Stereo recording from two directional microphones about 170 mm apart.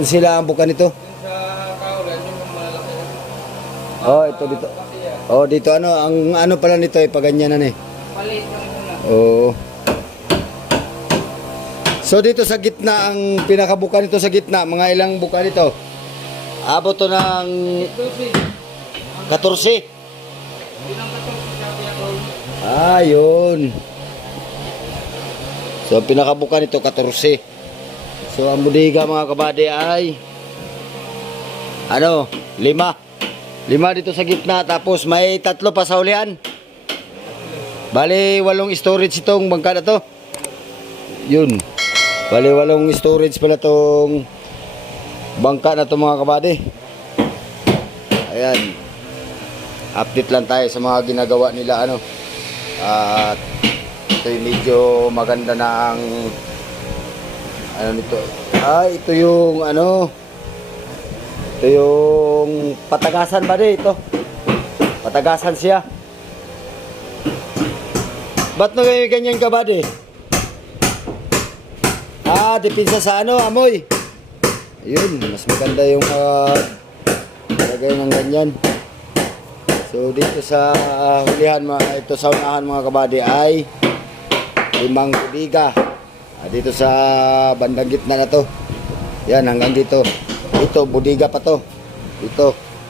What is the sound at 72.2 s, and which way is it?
Speech, 35° left (ahead or behind).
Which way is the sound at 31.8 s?
25° left (ahead or behind).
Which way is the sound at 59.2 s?
10° left (ahead or behind).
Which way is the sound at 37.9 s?
25° left (ahead or behind).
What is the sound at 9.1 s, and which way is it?
A man's voice, 45° left (ahead or behind).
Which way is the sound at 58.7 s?
25° left (ahead or behind).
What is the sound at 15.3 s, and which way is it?
Speech, 80° left.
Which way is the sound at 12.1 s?
90° left.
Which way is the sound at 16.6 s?
35° left (ahead or behind).